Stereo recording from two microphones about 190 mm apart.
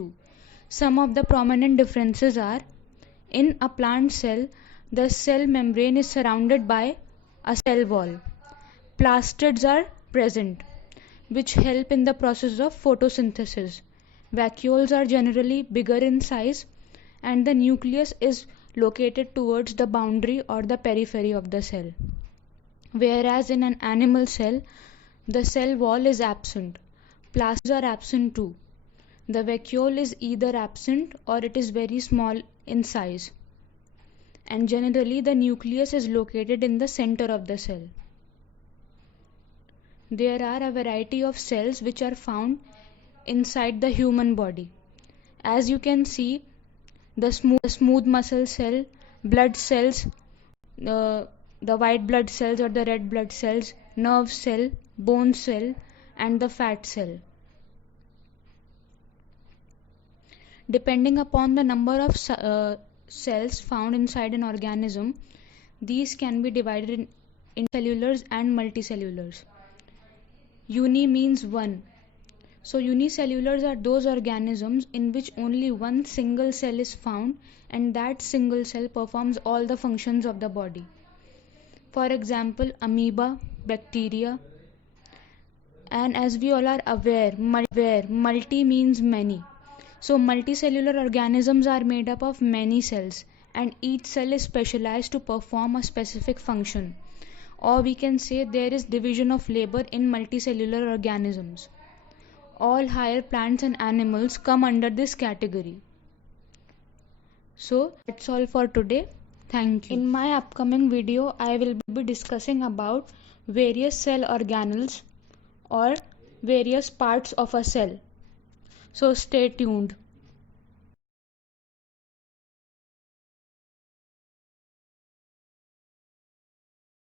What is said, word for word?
Some of the prominent differences are: in a plant cell, the cell membrane is surrounded by a cell wall. Plastids are present, which help in the process of photosynthesis. Vacuoles are generally bigger in size, and the nucleus is located towards the boundary or the periphery of the cell. Whereas in an animal cell, the cell wall is absent. Plastids are absent too. The vacuole is either absent or it is very small in size. And generally the nucleus is located in the center of the cell. There are a variety of cells which are found inside the human body. As you can see, the smooth, smooth muscle cell, blood cells, uh, the white blood cells or the red blood cells, nerve cell, bone cell, and the fat cell. Depending upon the number of uh, cells found inside an organism, these can be divided in, in cellulars and multicellulars. Uni means one. So unicellulars are those organisms in which only one single cell is found, and that single cell performs all the functions of the body. For example, amoeba, bacteria. And as we all are aware, multi, multi means many. So multicellular organisms are made up of many cells, and each cell is specialized to perform a specific function. Or we can say there is division of labor in multicellular organisms. All higher plants and animals come under this category. So that's all for today. Thank you. In my upcoming video, I will be discussing about various cell organelles or various parts of a cell. So stay tuned.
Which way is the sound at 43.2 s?
50° left (ahead or behind).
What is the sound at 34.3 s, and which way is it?
A woman's voice, 45° left (ahead or behind).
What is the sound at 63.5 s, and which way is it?
A woman's voice, 55° left (ahead or behind).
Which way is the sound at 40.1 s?
50° left (ahead or behind).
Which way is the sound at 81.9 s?
50° left (ahead or behind).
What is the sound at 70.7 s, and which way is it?
A woman's voice, 50° left (ahead or behind).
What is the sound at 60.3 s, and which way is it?
Speech, 50° left (ahead or behind).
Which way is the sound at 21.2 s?
50° left (ahead or behind).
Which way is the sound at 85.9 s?
50° left (ahead or behind).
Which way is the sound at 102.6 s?
50° left (ahead or behind).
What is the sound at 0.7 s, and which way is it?
A woman's voice, 45° left (ahead or behind).